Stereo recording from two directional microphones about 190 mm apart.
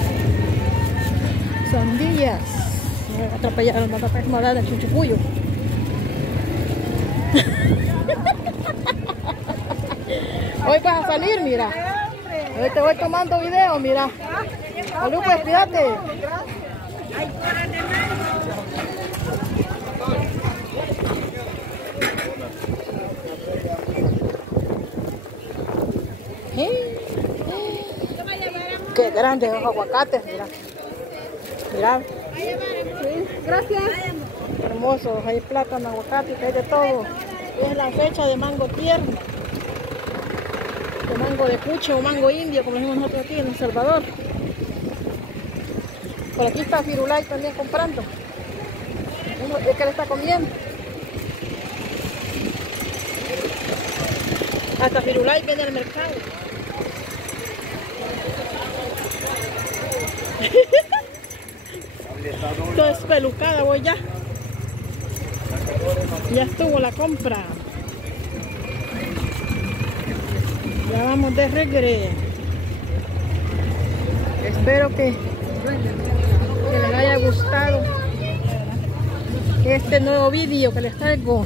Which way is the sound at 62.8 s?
35° left (ahead or behind).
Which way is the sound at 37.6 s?
40° left (ahead or behind).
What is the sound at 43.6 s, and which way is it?
Speech, 20° left (ahead or behind).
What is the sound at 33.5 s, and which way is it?
Speech, 55° right (ahead or behind).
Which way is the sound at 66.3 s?
40° left (ahead or behind).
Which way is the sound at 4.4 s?
30° left (ahead or behind).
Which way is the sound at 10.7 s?
25° left (ahead or behind).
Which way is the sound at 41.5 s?
40° left (ahead or behind).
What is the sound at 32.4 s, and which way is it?
Speech, 40° left (ahead or behind).